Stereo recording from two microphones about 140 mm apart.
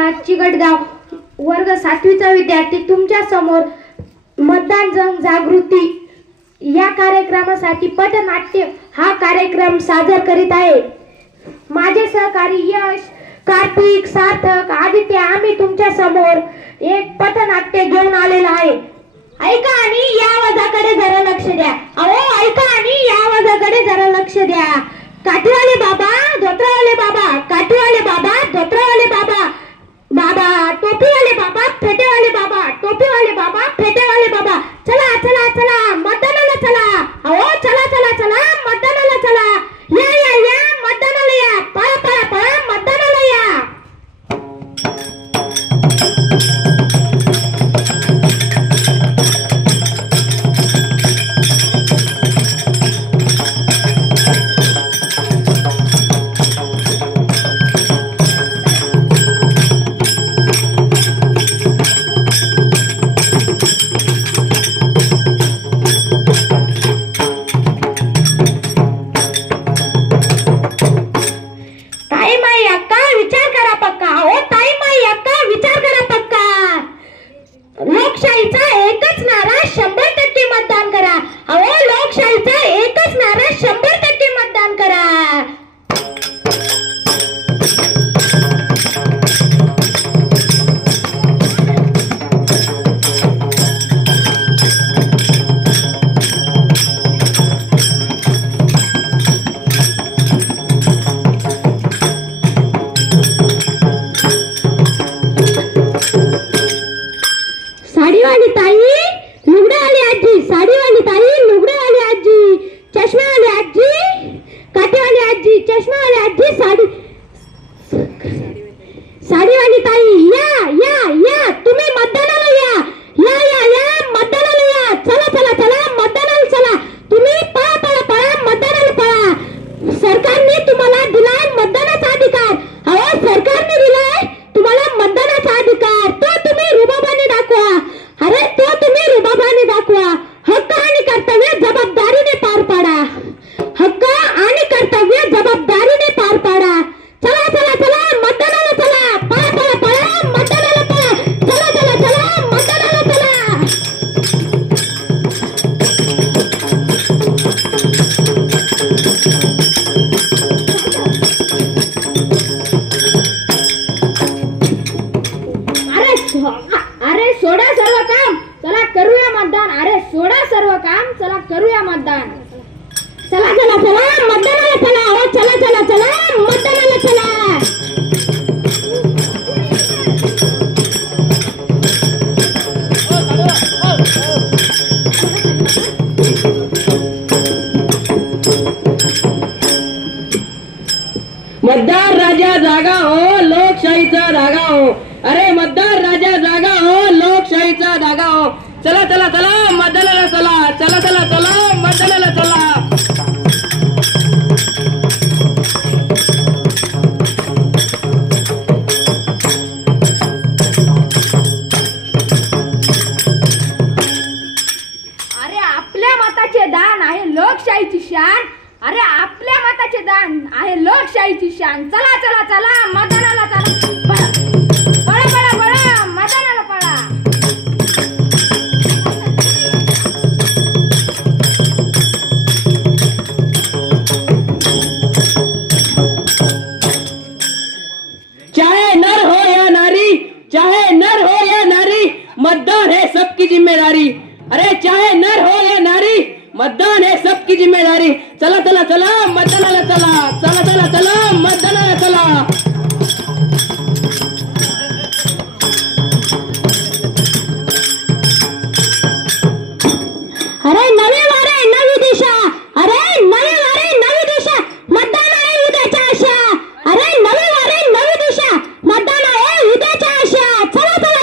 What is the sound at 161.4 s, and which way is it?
Bell, 20° right (ahead or behind).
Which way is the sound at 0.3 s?
20° right (ahead or behind).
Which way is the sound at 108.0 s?
30° right (ahead or behind).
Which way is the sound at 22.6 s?
25° right (ahead or behind).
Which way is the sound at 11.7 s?
20° right (ahead or behind).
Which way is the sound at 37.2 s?
20° right (ahead or behind).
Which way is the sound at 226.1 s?
35° right (ahead or behind).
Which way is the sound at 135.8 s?
30° right (ahead or behind).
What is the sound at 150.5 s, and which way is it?
Music, 30° right (ahead or behind).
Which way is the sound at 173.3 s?
35° right (ahead or behind).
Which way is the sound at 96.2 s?
10° left (ahead or behind).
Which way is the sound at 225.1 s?
35° right (ahead or behind).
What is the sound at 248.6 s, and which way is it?
Music, 45° right (ahead or behind).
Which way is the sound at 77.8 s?
40° right (ahead or behind).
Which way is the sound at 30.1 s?
20° right (ahead or behind).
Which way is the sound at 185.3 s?
25° right (ahead or behind).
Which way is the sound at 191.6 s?
30° right (ahead or behind).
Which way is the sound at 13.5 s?
20° right (ahead or behind).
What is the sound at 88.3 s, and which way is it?
Music, 15° right (ahead or behind).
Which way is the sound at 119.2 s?
30° right (ahead or behind).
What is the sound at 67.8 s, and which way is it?
Music, 10° left (ahead or behind).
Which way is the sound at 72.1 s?
15° right (ahead or behind).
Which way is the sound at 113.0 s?
30° right (ahead or behind).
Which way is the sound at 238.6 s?
40° right (ahead or behind).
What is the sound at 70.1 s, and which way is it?
Music, 25° right (ahead or behind).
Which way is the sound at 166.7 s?
35° right (ahead or behind).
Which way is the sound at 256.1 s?
25° right (ahead or behind).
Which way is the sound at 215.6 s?
35° right (ahead or behind).